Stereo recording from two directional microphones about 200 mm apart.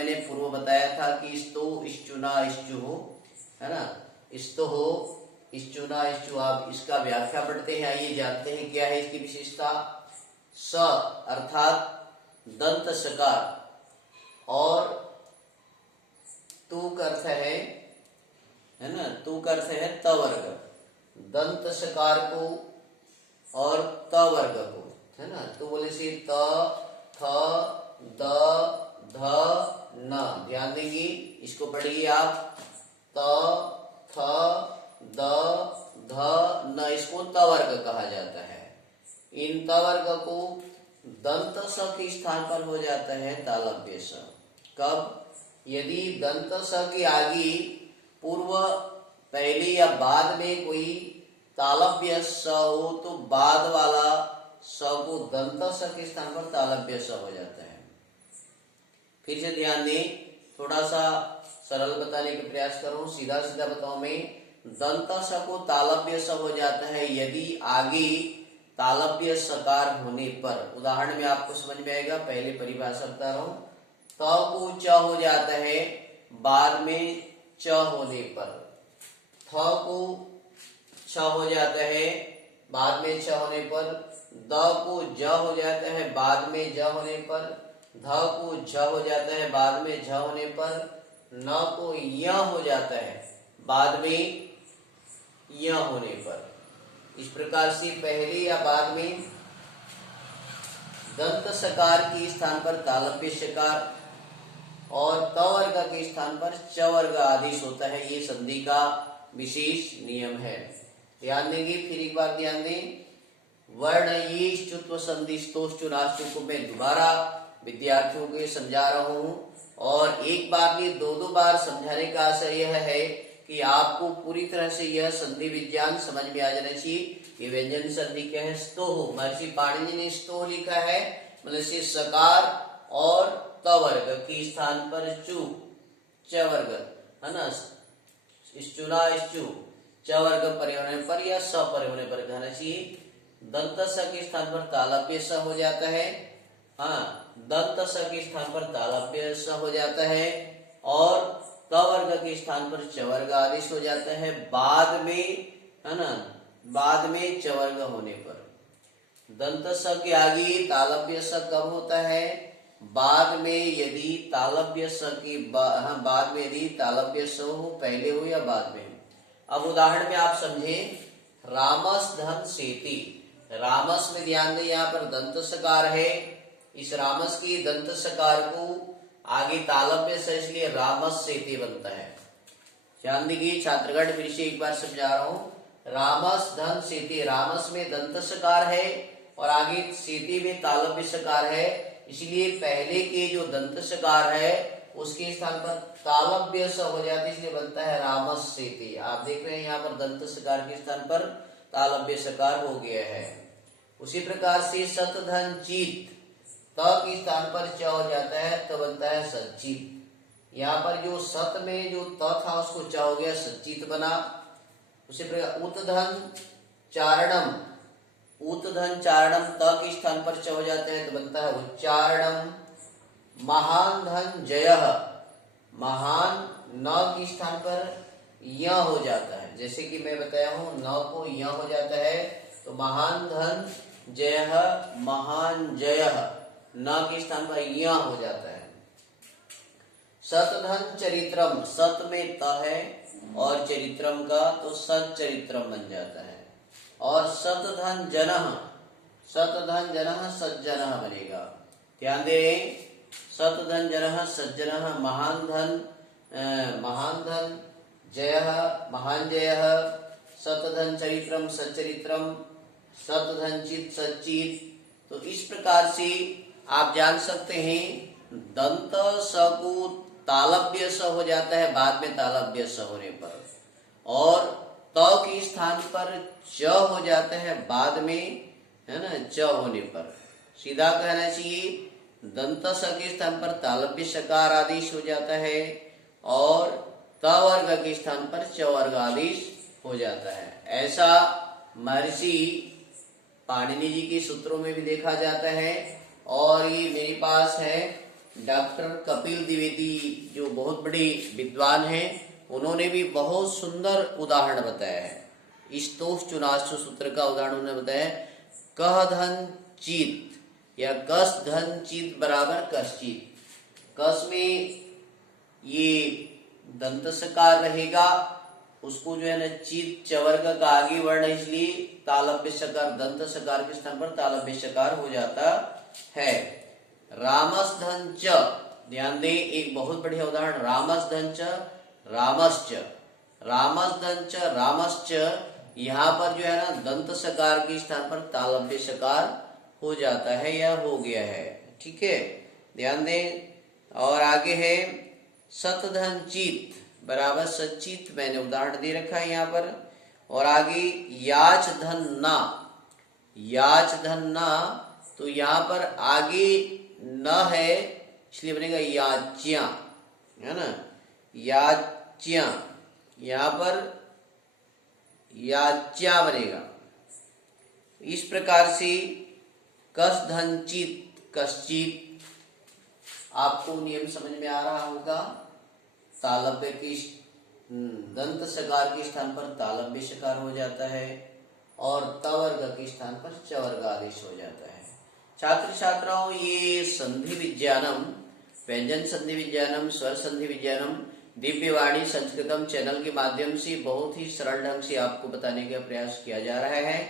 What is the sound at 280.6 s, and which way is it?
Speech, centre (ahead or behind).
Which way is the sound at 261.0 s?
15° left (ahead or behind).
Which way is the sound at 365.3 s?
Centre (ahead or behind).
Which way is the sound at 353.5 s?
Centre (ahead or behind).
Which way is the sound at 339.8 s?
5° left (ahead or behind).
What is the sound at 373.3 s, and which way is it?
Speech, 5° left (ahead or behind).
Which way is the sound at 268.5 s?
Centre (ahead or behind).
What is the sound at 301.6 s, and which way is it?
Speech, centre (ahead or behind).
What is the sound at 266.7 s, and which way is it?
Speech, centre (ahead or behind).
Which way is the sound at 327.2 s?
5° left (ahead or behind).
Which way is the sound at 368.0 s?
5° left (ahead or behind).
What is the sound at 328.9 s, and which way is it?
Speech, 5° left (ahead or behind).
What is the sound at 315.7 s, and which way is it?
A man's voice, 5° left (ahead or behind).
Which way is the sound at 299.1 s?
25° right (ahead or behind).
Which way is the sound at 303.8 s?
Centre (ahead or behind).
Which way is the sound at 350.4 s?
5° left (ahead or behind).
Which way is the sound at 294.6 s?
10° right (ahead or behind).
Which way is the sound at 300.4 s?
10° right (ahead or behind).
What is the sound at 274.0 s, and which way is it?
Speech, centre (ahead or behind).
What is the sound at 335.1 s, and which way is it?
Speech, 5° left (ahead or behind).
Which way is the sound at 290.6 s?
Centre (ahead or behind).